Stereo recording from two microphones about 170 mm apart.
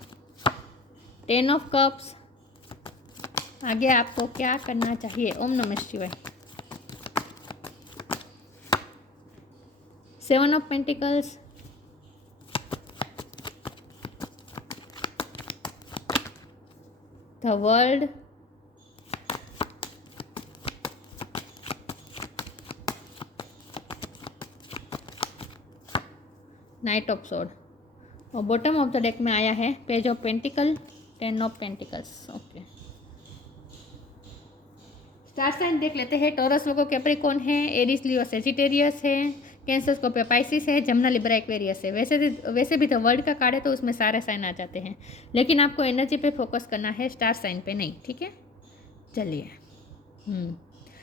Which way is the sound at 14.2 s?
25° left (ahead or behind).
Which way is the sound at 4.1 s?
30° left (ahead or behind).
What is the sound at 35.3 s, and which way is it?
A woman's voice, 60° left (ahead or behind).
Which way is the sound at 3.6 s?
50° left (ahead or behind).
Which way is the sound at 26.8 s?
45° left (ahead or behind).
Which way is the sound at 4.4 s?
50° left (ahead or behind).